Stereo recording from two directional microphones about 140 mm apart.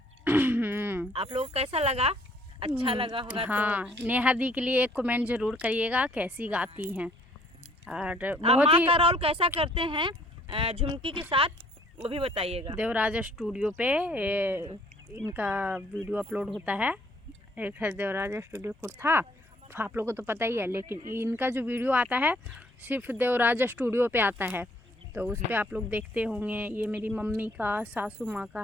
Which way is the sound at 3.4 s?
10° right (ahead or behind).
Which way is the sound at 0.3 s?
15° right (ahead or behind).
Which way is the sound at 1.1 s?
40° right (ahead or behind).